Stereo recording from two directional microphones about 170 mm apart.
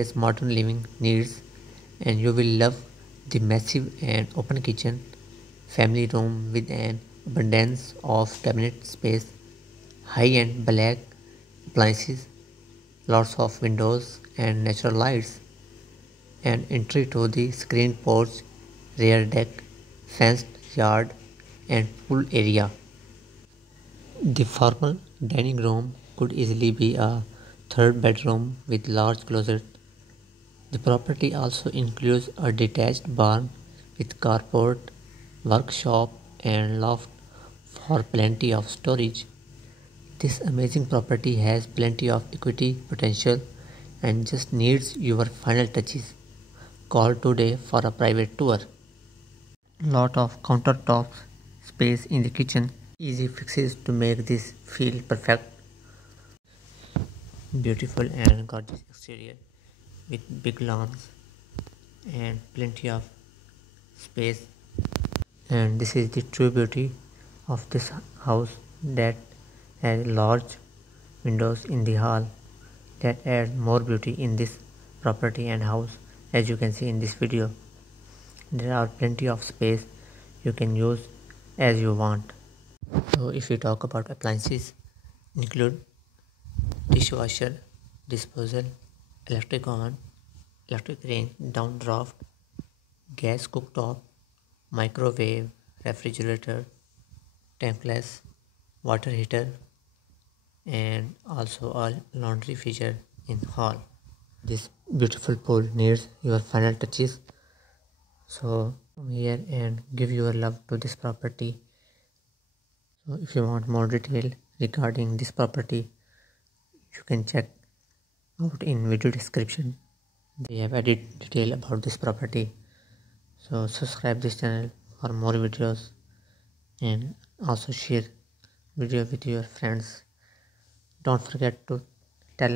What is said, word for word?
modern living needs, and you will love the massive and open kitchen, family room with an abundance of cabinet space, high-end black appliances, lots of windows and natural lights, and entry to the screen porch, rear deck, fenced yard and pool area. The formal dining room could easily be a third bedroom with large closet. The property also includes a detached barn with carport, workshop and loft for plenty of storage. This amazing property has plenty of equity potential and just needs your final touches. Call today for a private tour. Lot of countertop space in the kitchen, easy fixes to make this feel perfect. Beautiful and gorgeous exterior with big lawns and plenty of space, and this is the true beauty of this house that has large windows in the hall that add more beauty in this property and house. As you can see in this video, there are plenty of space you can use as you want. So if you talk about appliances, include dishwasher, disposal, electric oven, electric range, downdraft, gas cooktop, microwave, refrigerator, tankless, water heater, and also a laundry feature in hall. This beautiful pool needs your final touches, so come here and give your love to this property. So if you want more detail regarding this property, you can check out in video description. They have added detail about this property. So subscribe this channel for more videos and also share video with your friends. Don't forget to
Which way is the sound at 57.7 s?
25° right (ahead or behind).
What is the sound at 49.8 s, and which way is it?
Speech, 25° right (ahead or behind).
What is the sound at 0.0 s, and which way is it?
Speech, 20° right (ahead or behind).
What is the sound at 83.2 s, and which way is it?
Speech, 25° right (ahead or behind).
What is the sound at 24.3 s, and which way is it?
Speech, 40° right (ahead or behind).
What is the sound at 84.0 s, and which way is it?
Speech, 5° right (ahead or behind).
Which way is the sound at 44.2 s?
25° right (ahead or behind).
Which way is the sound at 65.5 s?
20° right (ahead or behind).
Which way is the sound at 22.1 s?
25° right (ahead or behind).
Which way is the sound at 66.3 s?
15° right (ahead or behind).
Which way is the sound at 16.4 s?
20° right (ahead or behind).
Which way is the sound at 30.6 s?
30° right (ahead or behind).